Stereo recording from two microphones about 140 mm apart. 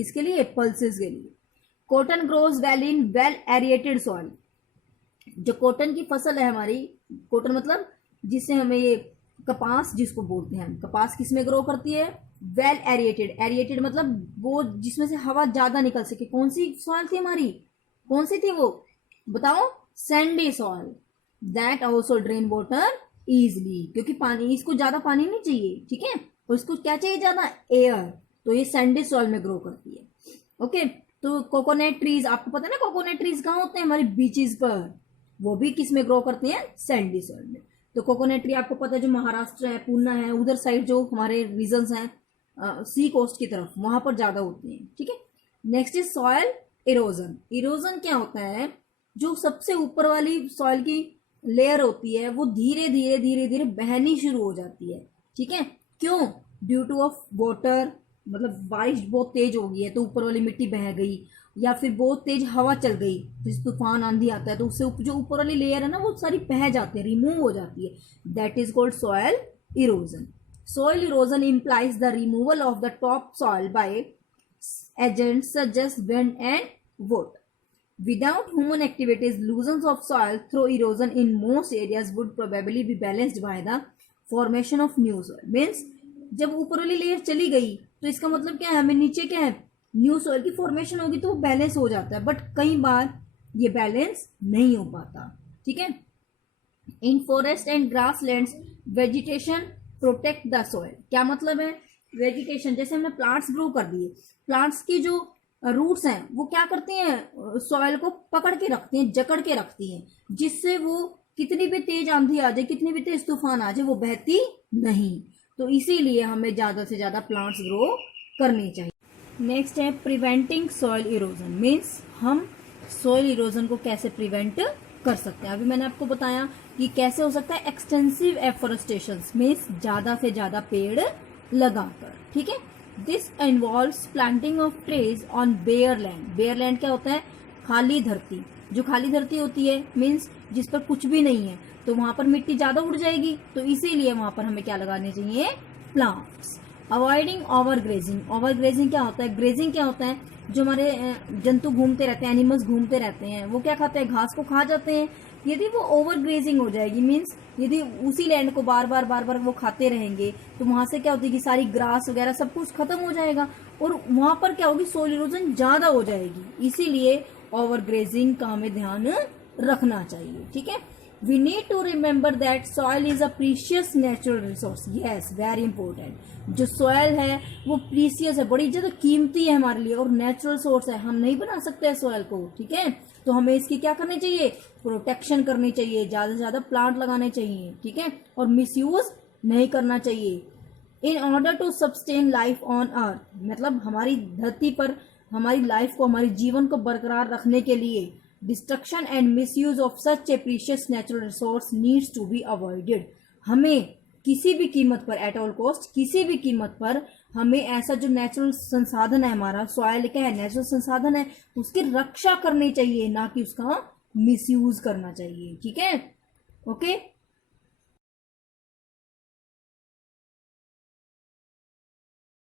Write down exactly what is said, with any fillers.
इसके लिए पल्सेस के लिए। Cotton grows well in well aerated soil. जो कॉटन की फसल है हमारी, कॉटन मतलब जिससे हमें ये कपास जिसको बोलते हैं, कपास किसमें ग्रो करती है? Well aerated. एरिएटेड मतलब वो जिसमें से हवा ज्यादा निकल सके। कौन सी सॉइल थी हमारी? कौन सी थी वो बताओ? Sandy soil that also drain water easily, क्योंकि पानी, इसको ज्यादा पानी नहीं चाहिए, ठीक है, और इसको क्या चाहिए? ज्यादा एयर। तो ये सैंडी सॉइल में ग्रो करती है। ओके, तो कोकोनट ट्रीज, आपको पता है ना कोकोनट ट्रीज कहाँ होते हैं? हमारे बीचेस पर। वो भी किस में ग्रो करते हैं? सैंडी सॉइल में। तो कोकोनट ट्री आपको पता है जो महाराष्ट्र है, पूना है, उधर साइड जो हमारे रीजन्स हैं सी कोस्ट की तरफ, वहां पर ज्यादा होते हैं, ठीक है। Next is soil erosion. Erosion क्या होता है? जो सबसे ऊपर वाली सॉइल की लेयर होती है वो धीरे धीरे धीरे धीरे बहनी शुरू हो जाती है, ठीक है। क्यों? ड्यू टू ऑफ वाटर, मतलब बारिश बहुत तेज हो गई है तो ऊपर वाली मिट्टी बह गई, या फिर बहुत तेज हवा चल गई, जैसे तूफान आंधी आता है तो उससे जो ऊपर वाली लेयर है ना वो सारी बह जाती है, रिमूव हो जाती है। That is called soil erosion. Soil erosion implies the removal of the top soil by agents such as wind and water. Without human activities, looseness of soil through erosion in most areas would probably be balanced by the formation of new soil. Means जब ऊपर वाली layer चली गई तो इसका मतलब क्या है? हमें नीचे क्या है? न्यू सॉइल की फॉर्मेशन होगी तो वो बैलेंस हो जाता है, बट कई बार ये बैलेंस नहीं हो पाता, ठीक है। इन forest and grasslands vegetation protect the soil. क्या मतलब है? वेजिटेशन, जैसे हमने प्लांट्स ग्रो कर दिए, प्लांट्स की जो रूट्स हैं वो क्या करती हैं? सॉइल को पकड़ के रखती हैं, जकड़ के रखती हैं, जिससे वो कितनी भी तेज आंधी आ जाए, कितनी भी तेज तूफान आ जाए, वो बहती नहीं। तो इसीलिए हमें ज्यादा से ज्यादा प्लांट्स ग्रो करने चाहिए। नेक्स्ट है प्रिवेंटिंग सॉइल इरोजन। मीन्स हम सॉइल इरोजन को कैसे प्रिवेंट कर सकते हैं। अभी मैंने आपको बताया कि कैसे हो सकता है, एक्सटेंसिव एफोरेस्टेशन मीन्स ज्यादा से ज्यादा पेड़ लगाकर, ठीक है। This involves planting of trees on bear land. Bear land क्या होता है? खाली धरती। जो खाली धरती होती है मीन्स जिस पर कुछ भी नहीं है, तो वहां पर मिट्टी ज्यादा उड़ जाएगी, तो इसीलिए वहां पर हमें क्या लगाने चाहिए? Plants. Avoiding over grazing. Over grazing क्या होता है? ग्रेजिंग क्या होता है? जो हमारे जंतु घूमते रहते हैं, एनिमल्स घूमते रहते हैं, वो क्या खाते हैं? घास को खा जाते हैं। यदि वो ओवर ग्रेजिंग हो जाएगी, मीन्स यदि उसी लैंड को बार बार बार बार वो खाते रहेंगे, तो वहां से क्या होती है कि सारी ग्रास वगैरह सब कुछ खत्म हो जाएगा, और वहां पर क्या होगी? सॉइल इरोजन ज्यादा हो जाएगी। इसीलिए ओवर ग्रेजिंग का हमें ध्यान रखना चाहिए, ठीक है। We need to remember that soil is a precious natural resource. Yes, very important. जो सॉइल है वो प्रीशियस है, बड़ी ज्यादा कीमती है हमारे लिए, और नेचुरल सोर्स है, हम नहीं बना सकते सॉइल को, ठीक है। तो हमें इसकी क्या करनी चाहिए? प्रोटेक्शन करनी चाहिए, ज्यादा से ज्यादा प्लांट लगाने चाहिए, ठीक है, और मिसयूज नहीं करना चाहिए। In order to sustain life on earth, मतलब हमारी धरती पर हमारी लाइफ को, हमारे जीवन को बरकरार रखने के लिए destruction and misuse of such A precious natural resource needs to be avoided. हमें किसी भी कीमत पर, एट ऑल कॉस्ट, किसी भी कीमत पर हमें ऐसा जो नेचुरल संसाधन है, हमारा सॉइल क्या है? नेचुरल संसाधन है, उसकी रक्षा करनी चाहिए, ना कि उसका मिसयूज करना चाहिए, ठीक है। ओके,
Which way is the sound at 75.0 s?
55° left (ahead or behind).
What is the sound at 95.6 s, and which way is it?
A woman's voice, 60° left (ahead or behind).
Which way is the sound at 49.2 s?
70° left (ahead or behind).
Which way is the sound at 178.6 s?
55° left (ahead or behind).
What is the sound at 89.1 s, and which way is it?
A woman's voice, 60° left (ahead or behind).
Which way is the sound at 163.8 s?
45° left (ahead or behind).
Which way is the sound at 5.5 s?
50° left (ahead or behind).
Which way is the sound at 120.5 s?
50° left (ahead or behind).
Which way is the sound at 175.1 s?
50° left (ahead or behind).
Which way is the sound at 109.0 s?
75° left (ahead or behind).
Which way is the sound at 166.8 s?
55° left (ahead or behind).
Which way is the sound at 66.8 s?
60° left (ahead or behind).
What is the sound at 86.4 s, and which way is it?
A woman's voice, 65° left (ahead or behind).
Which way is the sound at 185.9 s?
50° left (ahead or behind).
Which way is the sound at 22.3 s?
60° left (ahead or behind).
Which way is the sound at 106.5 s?
70° left (ahead or behind).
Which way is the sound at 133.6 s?
40° left (ahead or behind).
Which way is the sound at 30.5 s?
55° left (ahead or behind).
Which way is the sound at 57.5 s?
55° left (ahead or behind).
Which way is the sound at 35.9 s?
60° left (ahead or behind).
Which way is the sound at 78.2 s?
60° left (ahead or behind).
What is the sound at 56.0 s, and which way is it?
A woman's voice, 70° left (ahead or behind).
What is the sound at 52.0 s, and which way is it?
Speech, 25° left (ahead or behind).